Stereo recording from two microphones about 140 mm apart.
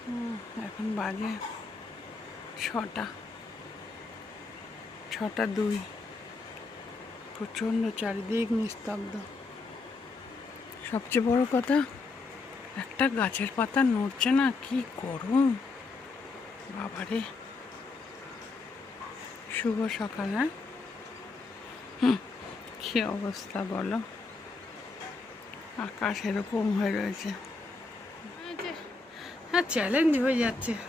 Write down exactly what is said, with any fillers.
এখন বাজে ছটা ছটা দুই। প্রচণ্ড চারিদিক নিস্তব্ধ। সবচেয়ে বড় কথা, একটা গাছের পাতা নড়ছে না। কি গরম বাবারে। শুভ সকাল। হ্যাঁ, হুম কী অবস্থা বলো। আকাশ এরকম হয়ে রয়েছে। হ্যাঁ, চ্যালেঞ্জ হয়ে যাচ্ছে।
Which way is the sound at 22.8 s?
Centre (ahead or behind).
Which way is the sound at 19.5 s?
10° left (ahead or behind).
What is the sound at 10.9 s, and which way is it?
Speech, 15° left (ahead or behind).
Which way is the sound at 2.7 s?
5° left (ahead or behind).